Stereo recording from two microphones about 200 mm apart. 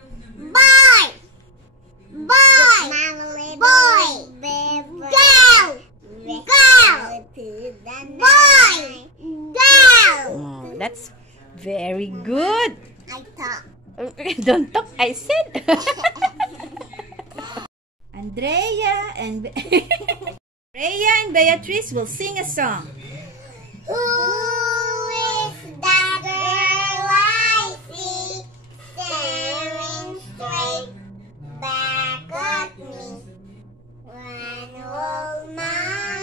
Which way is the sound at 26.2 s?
10° right (ahead or behind).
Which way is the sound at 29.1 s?
5° left (ahead or behind).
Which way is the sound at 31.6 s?
15° right (ahead or behind).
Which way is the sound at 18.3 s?
55° right (ahead or behind).